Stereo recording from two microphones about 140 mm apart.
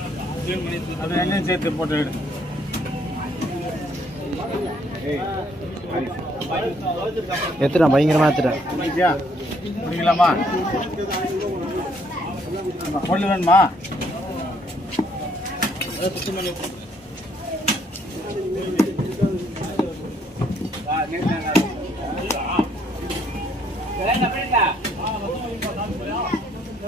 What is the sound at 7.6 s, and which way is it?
Speech, 5° left (ahead or behind).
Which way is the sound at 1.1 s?
20° left (ahead or behind).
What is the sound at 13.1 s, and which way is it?
Speech, 10° left (ahead or behind).